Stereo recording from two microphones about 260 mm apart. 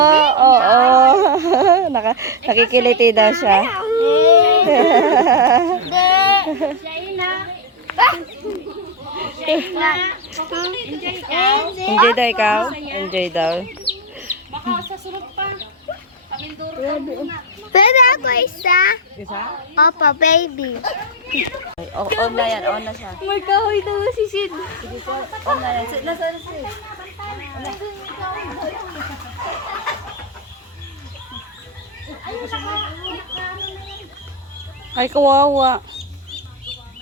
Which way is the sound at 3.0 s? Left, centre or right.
Centre.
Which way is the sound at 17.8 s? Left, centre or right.
Left.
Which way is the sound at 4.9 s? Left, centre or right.
Centre.